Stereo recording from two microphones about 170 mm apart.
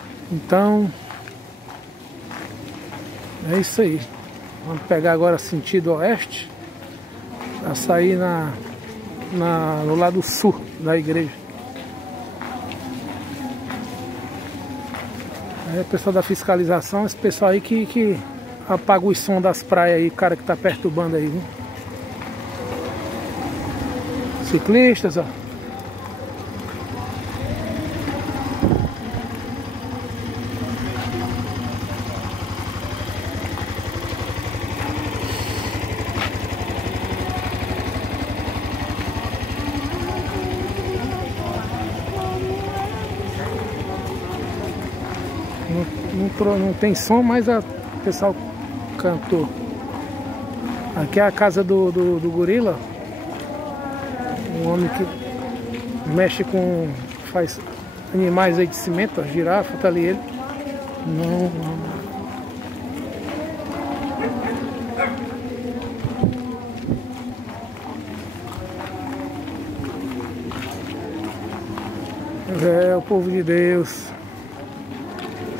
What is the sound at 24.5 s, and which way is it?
Speech, 20° right (ahead or behind).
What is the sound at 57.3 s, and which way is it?
Speech, 10° right (ahead or behind).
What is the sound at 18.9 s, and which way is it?
Speech, 20° right (ahead or behind).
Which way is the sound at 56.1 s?
5° right (ahead or behind).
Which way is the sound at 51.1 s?
10° right (ahead or behind).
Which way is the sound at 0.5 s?
20° right (ahead or behind).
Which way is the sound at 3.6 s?
30° right (ahead or behind).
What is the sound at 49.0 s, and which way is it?
Speech, 25° right (ahead or behind).